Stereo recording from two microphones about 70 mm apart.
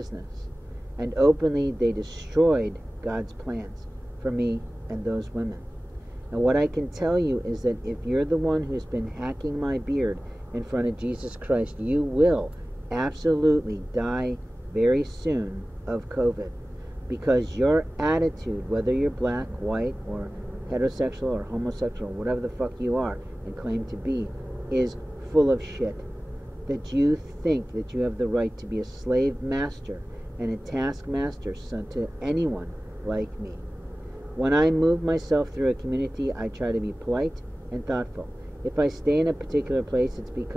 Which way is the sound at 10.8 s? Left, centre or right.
Centre.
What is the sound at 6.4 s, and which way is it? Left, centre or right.
Speech, centre.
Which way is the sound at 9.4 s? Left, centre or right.
Right.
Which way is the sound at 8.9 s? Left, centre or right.
Right.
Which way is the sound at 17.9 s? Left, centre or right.
Centre.